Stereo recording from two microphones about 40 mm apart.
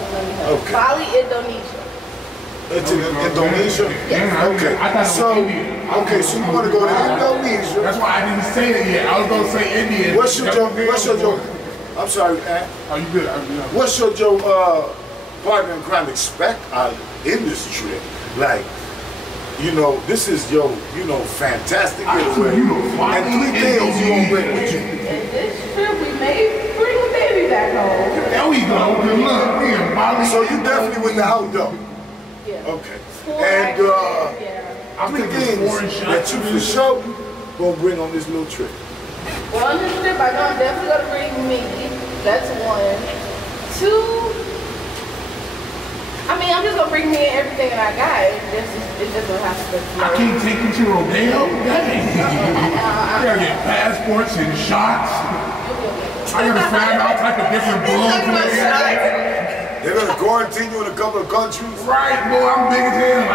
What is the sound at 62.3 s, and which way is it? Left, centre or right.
Speech, centre.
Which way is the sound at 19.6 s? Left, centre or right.
Centre.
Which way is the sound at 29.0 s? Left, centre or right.
Centre.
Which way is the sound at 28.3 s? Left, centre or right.
Centre.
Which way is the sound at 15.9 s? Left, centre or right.
Centre.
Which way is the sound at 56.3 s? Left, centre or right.
Centre.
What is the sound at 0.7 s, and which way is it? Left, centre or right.
A woman's voice, left.